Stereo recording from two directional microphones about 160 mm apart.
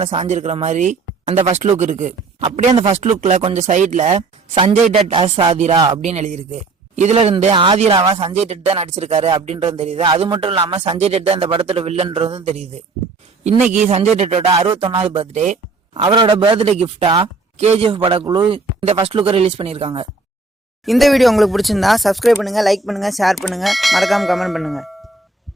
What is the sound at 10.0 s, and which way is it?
A man's voice, 30° right (ahead or behind).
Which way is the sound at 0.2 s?
45° right (ahead or behind).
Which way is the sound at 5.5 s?
45° right (ahead or behind).